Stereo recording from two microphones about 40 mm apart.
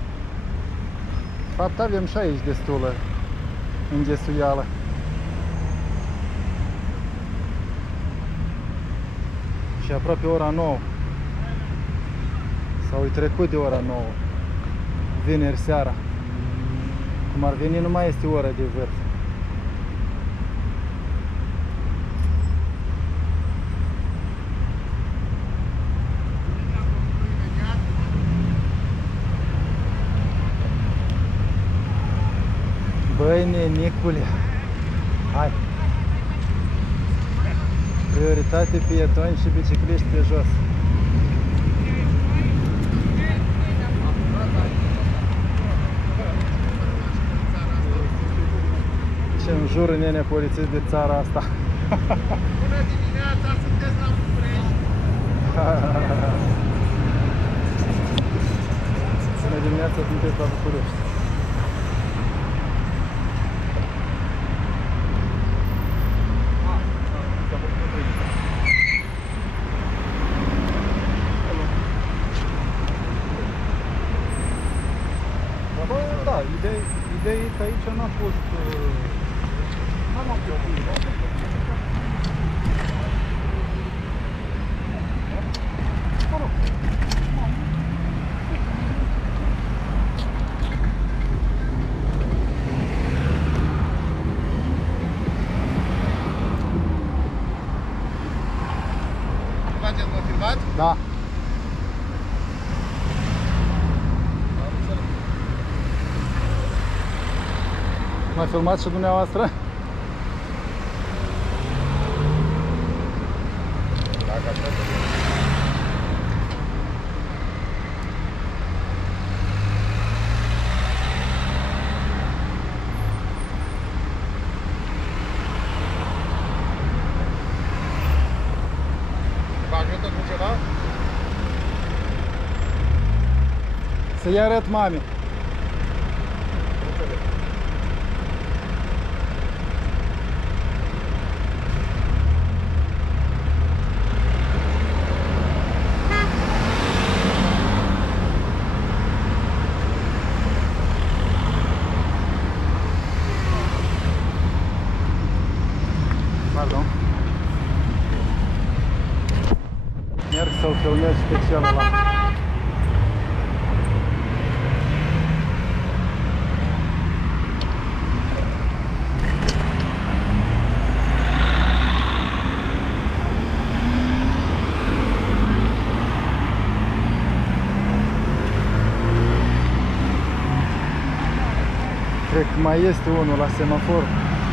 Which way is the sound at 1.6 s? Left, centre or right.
Centre.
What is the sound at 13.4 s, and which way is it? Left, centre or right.
Speech, centre.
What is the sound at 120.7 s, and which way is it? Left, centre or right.
Vehicle, right.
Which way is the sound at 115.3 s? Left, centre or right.
Centre.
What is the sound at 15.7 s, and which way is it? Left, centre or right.
Speech, left.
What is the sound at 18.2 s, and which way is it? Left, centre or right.
Speech, centre.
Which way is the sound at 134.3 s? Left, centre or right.
Centre.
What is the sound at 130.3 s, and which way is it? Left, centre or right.
Vehicle, centre.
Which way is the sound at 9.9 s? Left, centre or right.
Centre.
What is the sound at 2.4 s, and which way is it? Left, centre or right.
Speech, centre.